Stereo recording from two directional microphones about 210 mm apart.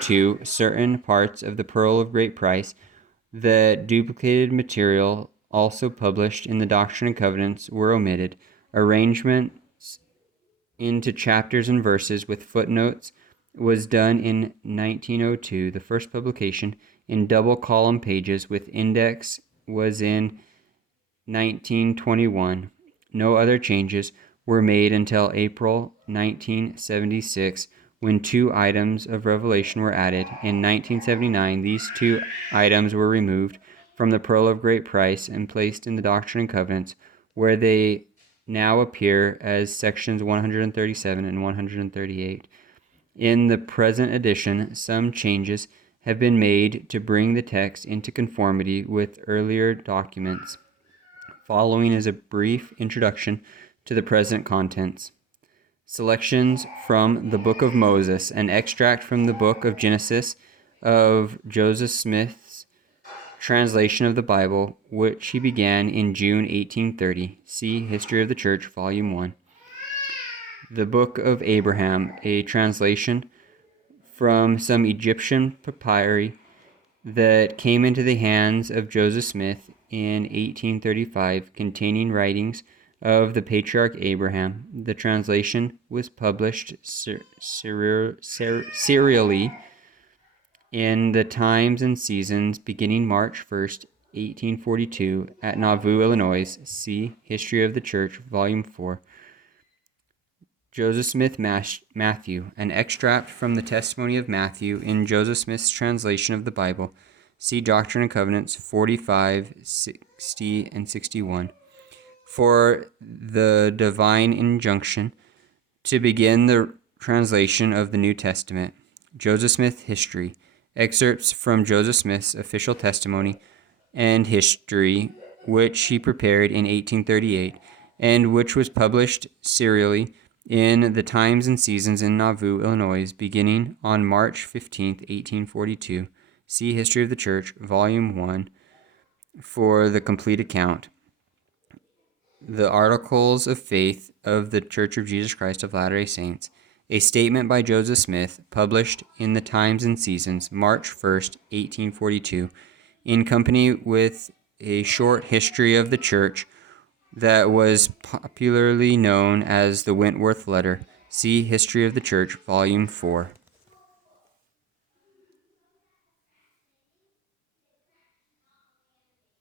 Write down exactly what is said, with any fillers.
Two, certain parts of the Pearl of Great Price, the duplicated material also published in the Doctrine and Covenants, were omitted. Arrangements into chapters and verses with footnotes was done in nineteen oh two. The first publication in double column pages with index was in nineteen twenty-one. No other changes were made until April nineteen seventy-six, when two items of revelation were added. In nineteen seventy-nine, these two items were removed from the Pearl of Great Price and placed in the Doctrine and Covenants, where they now appear as sections one hundred thirty-seven and one hundred thirty-eight. In the present edition, some changes have been made to bring the text into conformity with earlier documents. Following is a brief introduction to the present contents. Selections from the Book of Moses, an extract from the Book of Genesis of Joseph Smith's translation of the Bible, which he began in June eighteen thirty. See History of the Church, Volume one. The Book of Abraham, a translation from some Egyptian papyri that came into the hands of Joseph Smith in eighteen thirty-five, containing writings of the patriarch Abraham. The translation was published ser- ser- ser- serially in the Times and Seasons beginning March first, eighteen forty-two, at Nauvoo, Illinois. See History of the Church, Volume four. Joseph Smith Matthew, an extract from the Testimony of Matthew in Joseph Smith's translation of the Bible. See Doctrine and Covenants forty-five, sixty, and sixty-one. For the divine injunction to begin the translation of the New Testament. Joseph Smith History. Excerpts from Joseph Smith's official testimony and history, which he prepared in eighteen thirty-eight, and which was published serially in the Times and Seasons in Nauvoo, Illinois, beginning on March fifteenth, eighteen forty-two. See History of the Church, Volume one, for the complete account. The Articles of Faith of the Church of Jesus Christ of Latter-day Saints. A statement by Joseph Smith, published in the Times and Seasons, March first, eighteen forty-two, in company with a short history of the Church that was popularly known as the Wentworth Letter. See History of the Church, Volume four.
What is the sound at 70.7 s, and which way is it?
Speech, 40° right (ahead or behind).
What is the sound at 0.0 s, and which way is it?
Speech, 35° right (ahead or behind).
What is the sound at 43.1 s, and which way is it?
Speech, 45° right (ahead or behind).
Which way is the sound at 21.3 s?
45° right (ahead or behind).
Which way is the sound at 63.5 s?
40° right (ahead or behind).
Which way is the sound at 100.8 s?
40° right (ahead or behind).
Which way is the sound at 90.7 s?
40° right (ahead or behind).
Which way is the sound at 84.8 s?
40° right (ahead or behind).